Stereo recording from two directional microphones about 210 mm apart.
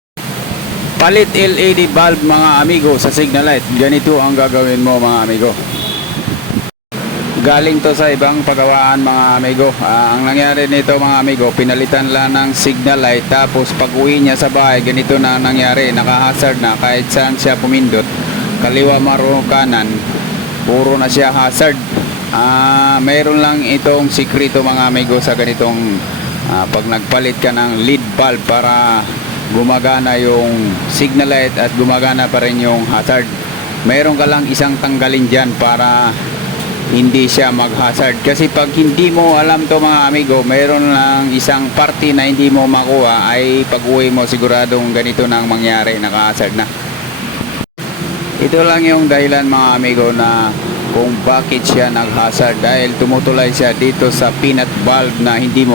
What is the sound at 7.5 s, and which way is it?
Speech, 50° left (ahead or behind).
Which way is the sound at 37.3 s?
50° left (ahead or behind).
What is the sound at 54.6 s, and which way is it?
Speech, 55° left (ahead or behind).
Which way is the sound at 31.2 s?
50° left (ahead or behind).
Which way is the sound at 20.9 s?
45° left (ahead or behind).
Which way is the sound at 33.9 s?
50° left (ahead or behind).